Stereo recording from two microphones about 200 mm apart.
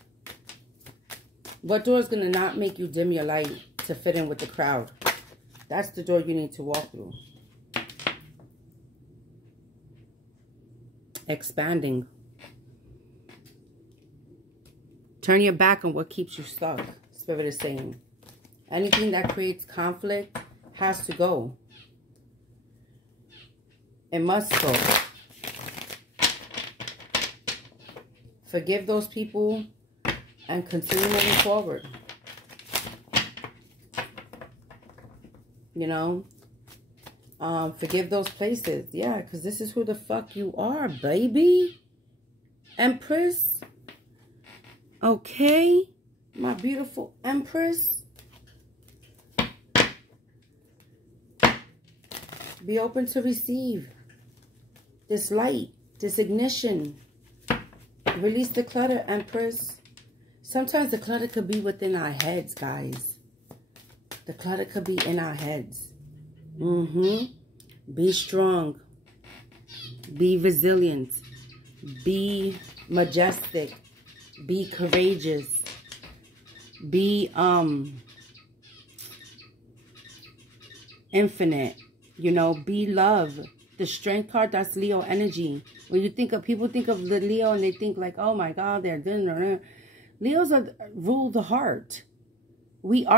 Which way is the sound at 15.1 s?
45° right (ahead or behind).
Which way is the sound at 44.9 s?
35° right (ahead or behind).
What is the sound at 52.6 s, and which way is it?
A woman's voice, 20° right (ahead or behind).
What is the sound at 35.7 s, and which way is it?
Speech, 20° right (ahead or behind).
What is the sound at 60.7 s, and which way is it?
A woman's voice, 20° right (ahead or behind).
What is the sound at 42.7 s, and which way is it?
A woman's voice, 20° right (ahead or behind).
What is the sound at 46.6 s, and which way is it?
A woman's voice, 15° right (ahead or behind).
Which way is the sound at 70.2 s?
35° right (ahead or behind).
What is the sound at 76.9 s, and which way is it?
Speech, 35° right (ahead or behind).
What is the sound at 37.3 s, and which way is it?
Speech, 20° right (ahead or behind).